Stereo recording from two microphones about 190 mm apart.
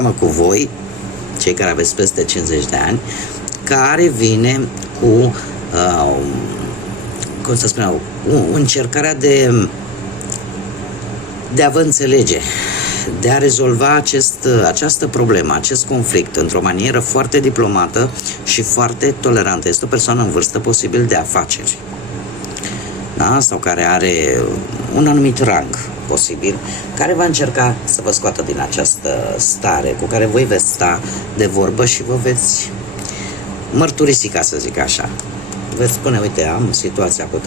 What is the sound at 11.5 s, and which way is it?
Speech, 55° left (ahead or behind).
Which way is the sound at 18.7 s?
75° left (ahead or behind).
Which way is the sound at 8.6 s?
60° left (ahead or behind).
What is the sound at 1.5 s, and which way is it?
Speech, 65° left (ahead or behind).